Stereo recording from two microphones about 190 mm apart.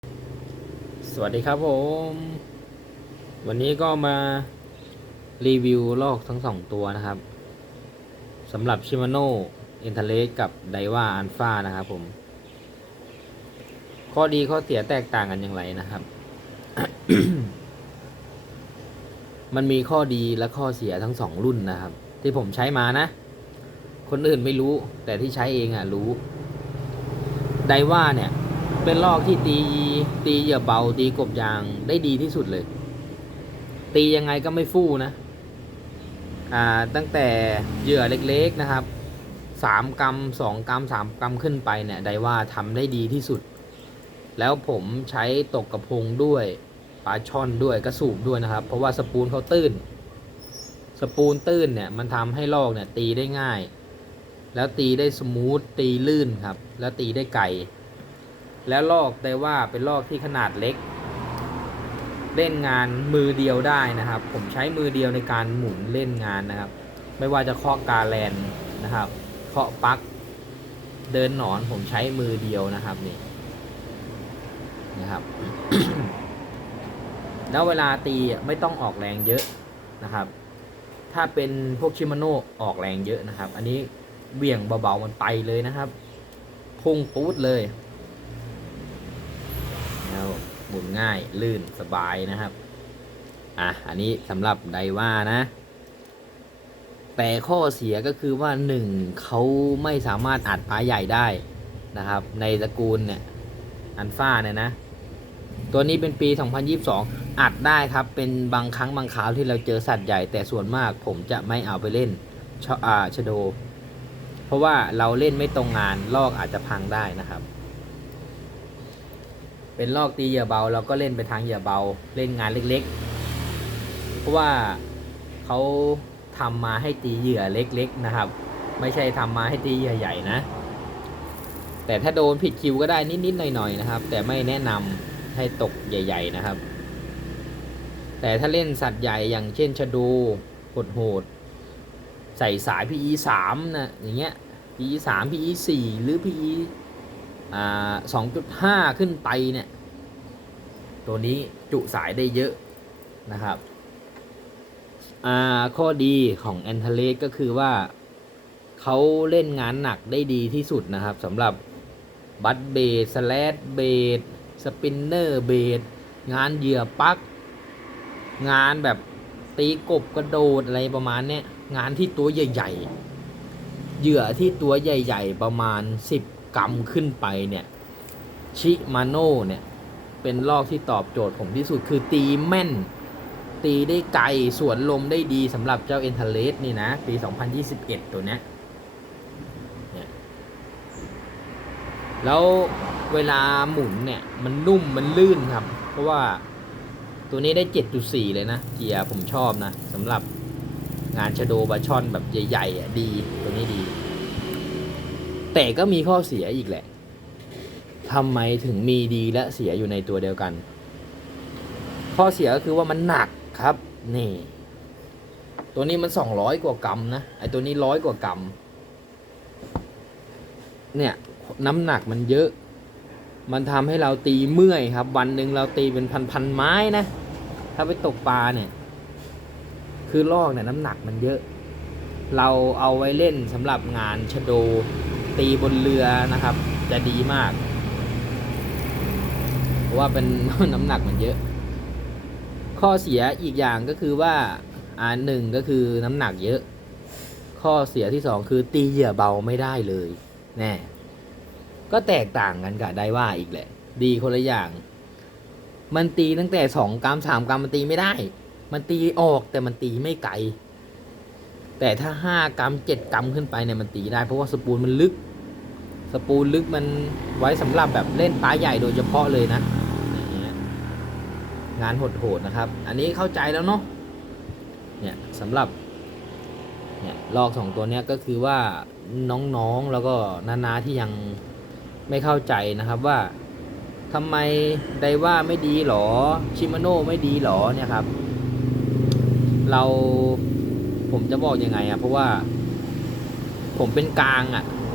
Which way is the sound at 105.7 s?
Centre (ahead or behind).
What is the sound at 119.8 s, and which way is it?
Speech, 10° right (ahead or behind).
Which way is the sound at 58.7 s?
10° right (ahead or behind).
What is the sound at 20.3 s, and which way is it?
Speech, centre (ahead or behind).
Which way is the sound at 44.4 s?
Centre (ahead or behind).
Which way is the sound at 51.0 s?
Centre (ahead or behind).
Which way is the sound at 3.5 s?
Centre (ahead or behind).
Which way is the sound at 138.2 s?
Centre (ahead or behind).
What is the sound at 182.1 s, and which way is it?
Speech, centre (ahead or behind).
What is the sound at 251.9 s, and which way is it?
Speech, 5° left (ahead or behind).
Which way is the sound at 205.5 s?
5° right (ahead or behind).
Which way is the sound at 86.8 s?
5° right (ahead or behind).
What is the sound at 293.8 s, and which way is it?
A man's voice, 5° right (ahead or behind).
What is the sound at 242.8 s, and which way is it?
Speech, centre (ahead or behind).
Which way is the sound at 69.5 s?
5° right (ahead or behind).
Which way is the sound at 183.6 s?
Centre (ahead or behind).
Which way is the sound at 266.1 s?
Centre (ahead or behind).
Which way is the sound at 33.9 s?
Centre (ahead or behind).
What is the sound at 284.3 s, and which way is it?
A man's voice, 5° left (ahead or behind).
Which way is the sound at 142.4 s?
5° right (ahead or behind).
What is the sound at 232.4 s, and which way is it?
Speech, 15° right (ahead or behind).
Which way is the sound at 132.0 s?
Centre (ahead or behind).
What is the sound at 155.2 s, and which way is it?
Speech, centre (ahead or behind).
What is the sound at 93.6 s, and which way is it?
Speech, centre (ahead or behind).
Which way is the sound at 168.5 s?
Centre (ahead or behind).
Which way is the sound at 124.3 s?
5° right (ahead or behind).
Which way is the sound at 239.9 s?
5° right (ahead or behind).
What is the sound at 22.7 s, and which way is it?
Speech, 5° right (ahead or behind).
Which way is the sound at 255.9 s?
Centre (ahead or behind).